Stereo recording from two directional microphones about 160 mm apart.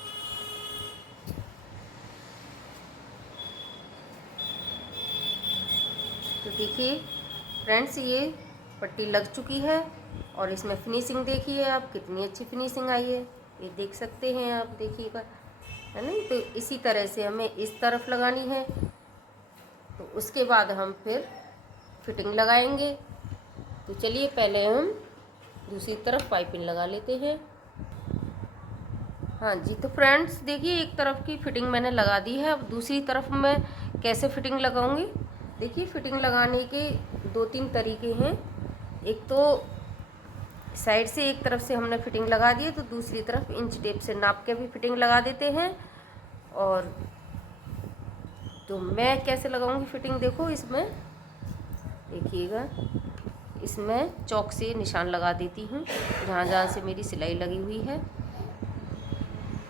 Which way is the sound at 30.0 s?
5° left (ahead or behind).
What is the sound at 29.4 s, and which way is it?
A woman's voice, 25° left (ahead or behind).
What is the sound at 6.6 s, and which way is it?
A woman's voice, 15° right (ahead or behind).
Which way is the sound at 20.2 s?
20° right (ahead or behind).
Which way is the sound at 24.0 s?
30° right (ahead or behind).